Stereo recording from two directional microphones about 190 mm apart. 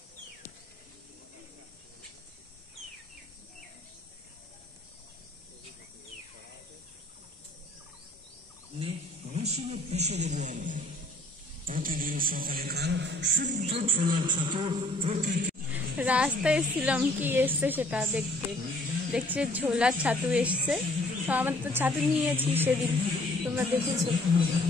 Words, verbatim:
열심히 드셔야 되고 প্রতিদিন সকালে খান শুদ্ধ ছোলার ছাতু প্রতি রাস্তায় ছিলাম কি এসছে সেটা দেখতে দেখছে ছোলার ছাতু এসছে তো আমরা তো ছাতু নিয়েছি সেদিন তোমরা দেখেছো।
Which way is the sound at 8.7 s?
35° right (ahead or behind).